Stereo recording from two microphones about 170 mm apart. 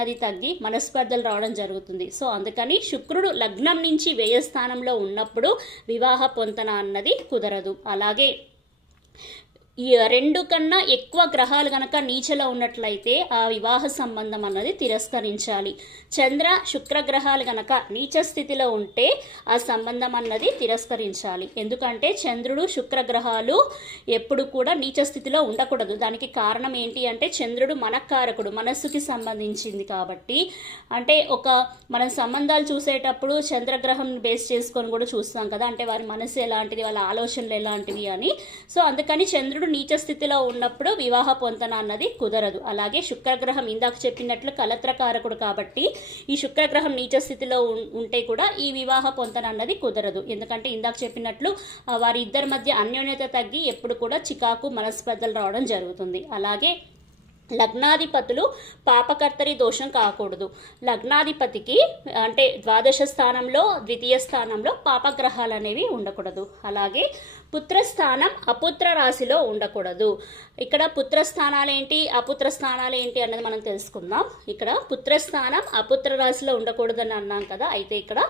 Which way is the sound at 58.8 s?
25° right (ahead or behind).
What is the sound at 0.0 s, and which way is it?
A woman's voice, 20° right (ahead or behind).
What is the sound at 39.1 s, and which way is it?
A woman's voice, 30° right (ahead or behind).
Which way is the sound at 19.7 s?
25° right (ahead or behind).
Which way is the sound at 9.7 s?
30° right (ahead or behind).